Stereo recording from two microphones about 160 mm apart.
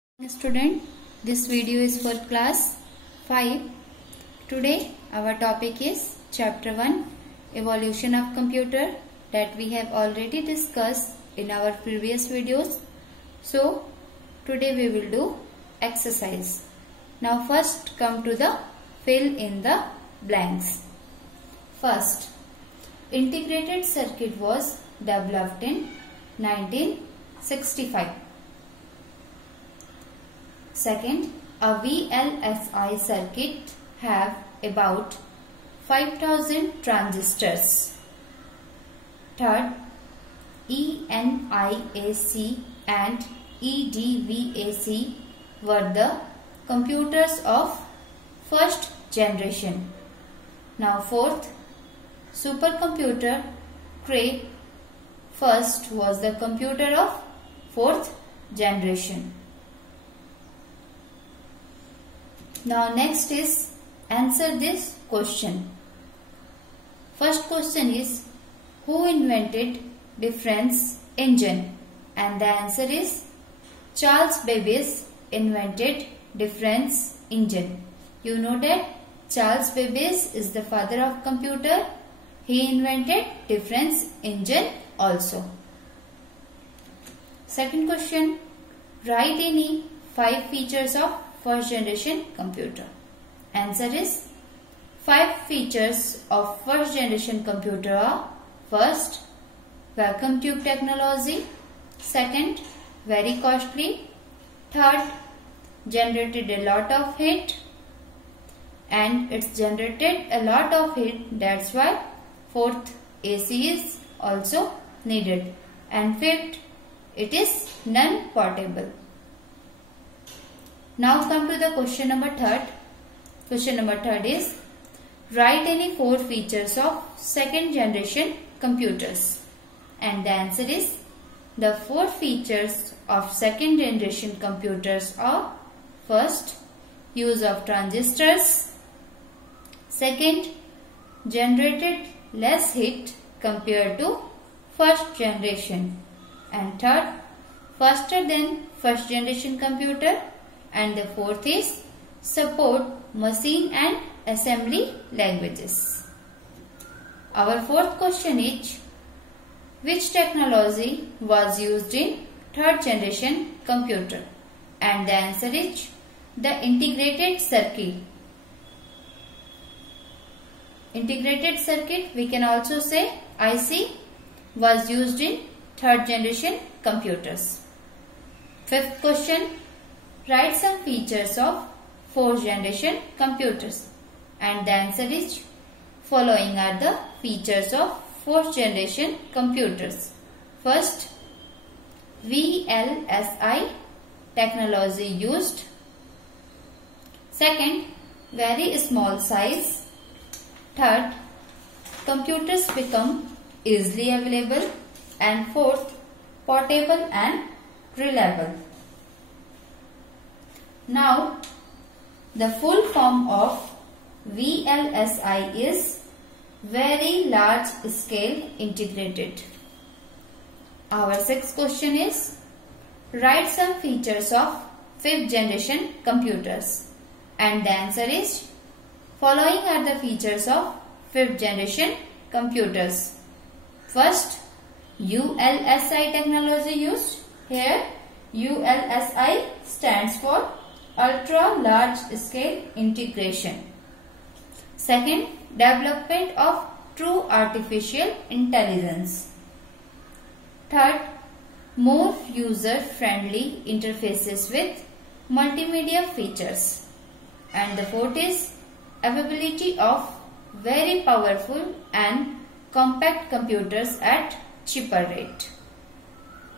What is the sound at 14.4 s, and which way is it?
A woman's voice, 75° left (ahead or behind).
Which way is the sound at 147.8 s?
60° left (ahead or behind).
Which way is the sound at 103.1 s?
60° left (ahead or behind).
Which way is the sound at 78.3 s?
55° left (ahead or behind).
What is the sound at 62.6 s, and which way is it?
A woman's voice, 55° left (ahead or behind).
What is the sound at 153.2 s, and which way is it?
A woman's voice, 60° left (ahead or behind).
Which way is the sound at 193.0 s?
60° left (ahead or behind).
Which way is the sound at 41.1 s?
55° left (ahead or behind).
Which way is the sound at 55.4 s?
55° left (ahead or behind).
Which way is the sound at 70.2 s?
60° left (ahead or behind).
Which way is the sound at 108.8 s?
60° left (ahead or behind).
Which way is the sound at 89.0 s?
60° left (ahead or behind).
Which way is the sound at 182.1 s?
65° left (ahead or behind).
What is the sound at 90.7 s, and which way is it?
A woman's voice, 60° left (ahead or behind).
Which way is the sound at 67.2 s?
55° left (ahead or behind).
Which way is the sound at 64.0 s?
55° left (ahead or behind).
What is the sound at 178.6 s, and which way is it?
A woman's voice, 65° left (ahead or behind).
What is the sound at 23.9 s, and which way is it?
A woman's voice, 55° left (ahead or behind).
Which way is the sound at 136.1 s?
65° left (ahead or behind).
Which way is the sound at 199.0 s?
65° left (ahead or behind).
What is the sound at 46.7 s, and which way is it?
A woman's voice, 55° left (ahead or behind).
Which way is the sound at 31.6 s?
50° left (ahead or behind).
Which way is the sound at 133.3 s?
65° left (ahead or behind).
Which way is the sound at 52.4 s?
55° left (ahead or behind).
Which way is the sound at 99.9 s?
55° left (ahead or behind).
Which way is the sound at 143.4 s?
60° left (ahead or behind).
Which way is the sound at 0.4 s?
75° left (ahead or behind).